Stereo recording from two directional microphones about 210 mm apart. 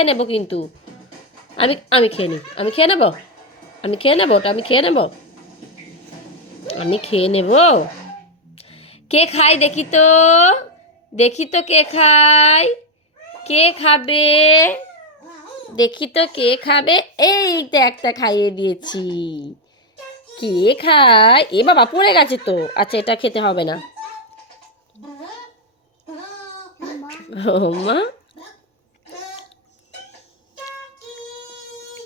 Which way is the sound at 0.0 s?
30° left (ahead or behind).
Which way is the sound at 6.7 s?
30° left (ahead or behind).